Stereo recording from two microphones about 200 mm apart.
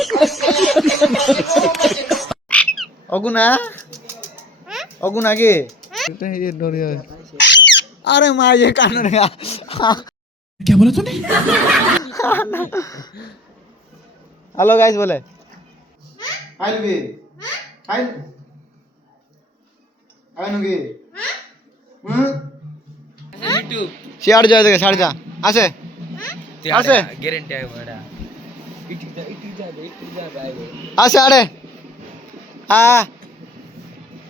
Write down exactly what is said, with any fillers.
অগুনা অগুনা কে আরে মা ये कान रे क्या बोला तूने हेलो गाइस बोले हाय नुगी हाय हाय नुगी হুম यूट्यूब शेयर जा दे ছাড় যা আছে আছে গ্যারান্টি আই বড়া ইটি যা ইটি যা ইটি যা আই আছে আরে হ্যাঁ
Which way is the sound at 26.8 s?
10° left (ahead or behind).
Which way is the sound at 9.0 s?
35° left (ahead or behind).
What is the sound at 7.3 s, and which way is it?
Speech, 60° left (ahead or behind).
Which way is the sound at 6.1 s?
45° left (ahead or behind).